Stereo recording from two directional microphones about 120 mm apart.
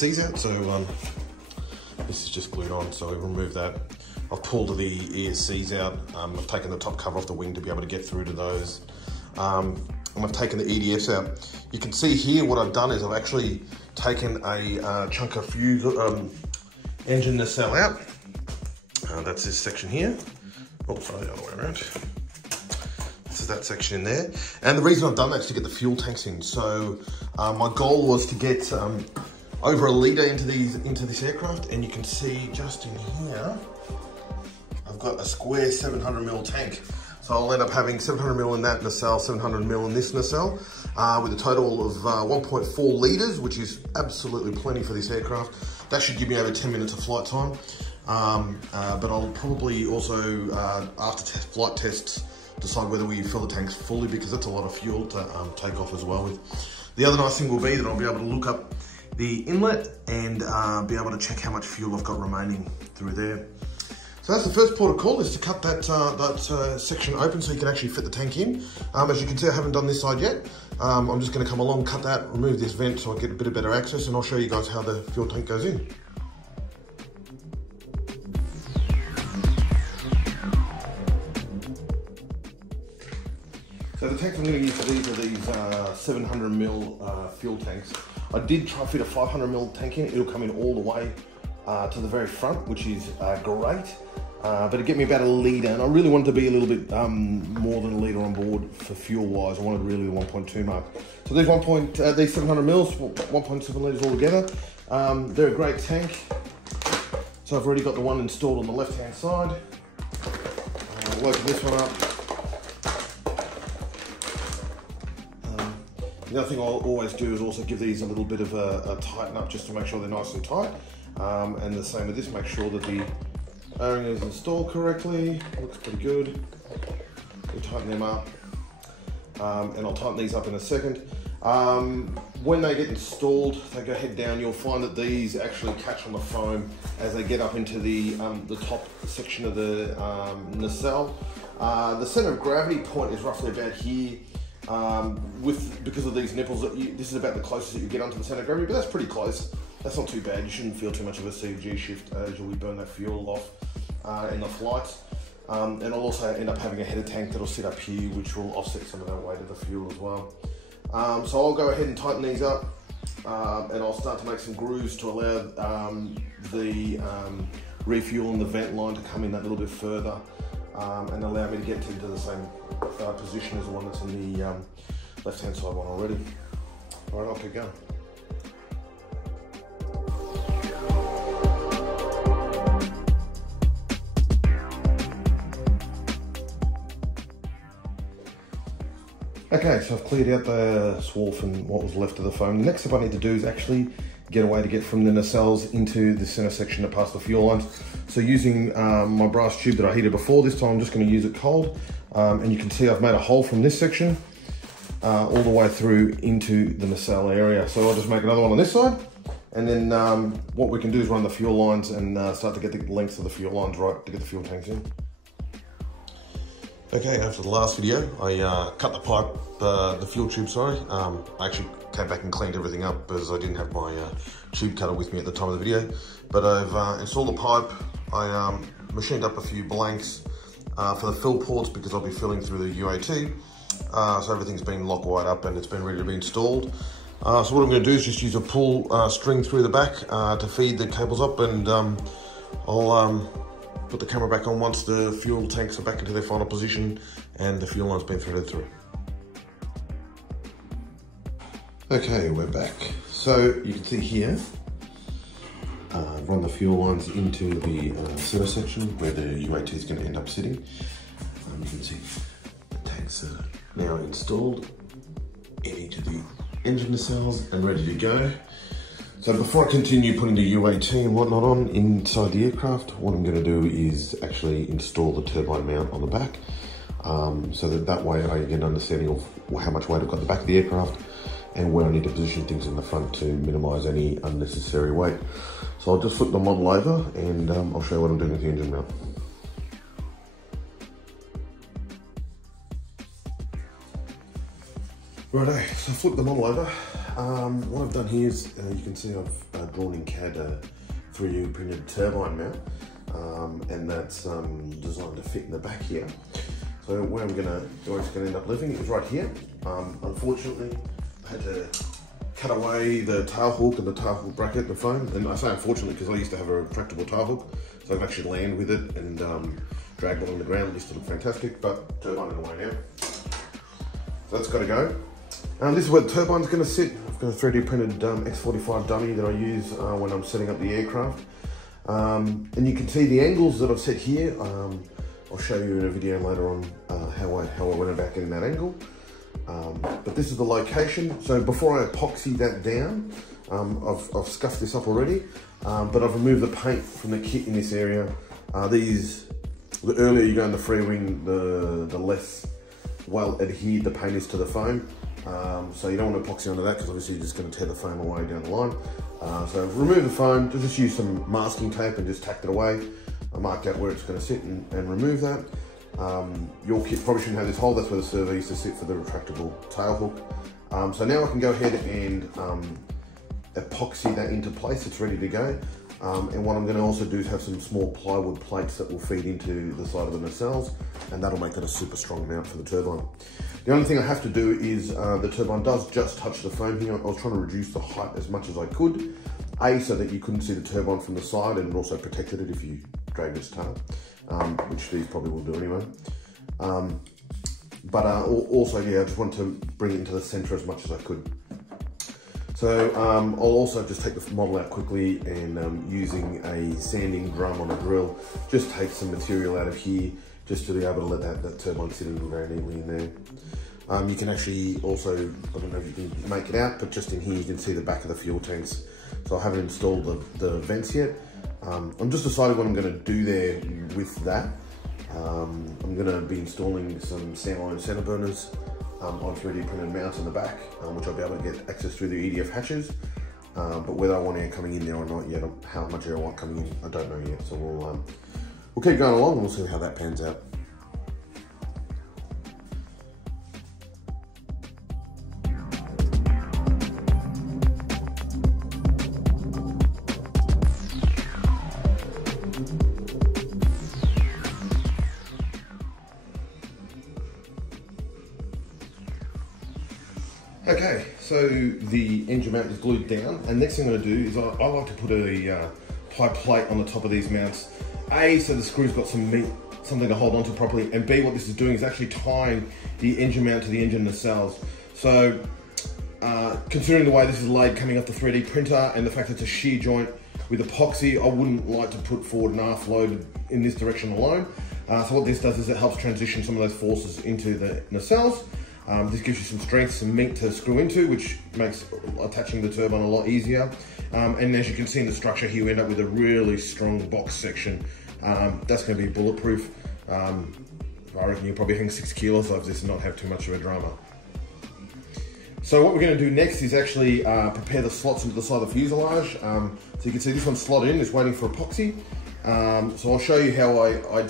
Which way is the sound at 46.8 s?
35° right (ahead or behind).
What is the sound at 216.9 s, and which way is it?
Speech, 90° right.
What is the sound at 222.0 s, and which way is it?
Speech, 35° right (ahead or behind).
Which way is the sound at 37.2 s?
25° right (ahead or behind).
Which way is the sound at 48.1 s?
45° right (ahead or behind).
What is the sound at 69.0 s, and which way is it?
Speech, 30° right (ahead or behind).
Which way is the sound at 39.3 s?
20° right (ahead or behind).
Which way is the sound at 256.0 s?
65° right (ahead or behind).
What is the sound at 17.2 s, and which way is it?
Speech, 50° left (ahead or behind).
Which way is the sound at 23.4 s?
25° right (ahead or behind).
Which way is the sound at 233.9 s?
35° right (ahead or behind).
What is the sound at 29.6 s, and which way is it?
A man's voice, 35° right (ahead or behind).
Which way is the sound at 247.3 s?
75° right (ahead or behind).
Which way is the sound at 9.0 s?
40° right (ahead or behind).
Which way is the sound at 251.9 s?
55° right (ahead or behind).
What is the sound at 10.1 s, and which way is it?
A man's voice, 35° right (ahead or behind).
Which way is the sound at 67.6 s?
40° right (ahead or behind).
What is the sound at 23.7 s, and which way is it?
Speech, centre (ahead or behind).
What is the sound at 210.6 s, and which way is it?
Speech, 70° right (ahead or behind).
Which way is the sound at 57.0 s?
30° right (ahead or behind).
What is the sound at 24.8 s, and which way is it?
Speech, 30° right (ahead or behind).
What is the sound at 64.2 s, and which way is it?
Speech, 35° right (ahead or behind).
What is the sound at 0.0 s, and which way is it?
Speech, 90° right.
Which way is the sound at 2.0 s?
50° right (ahead or behind).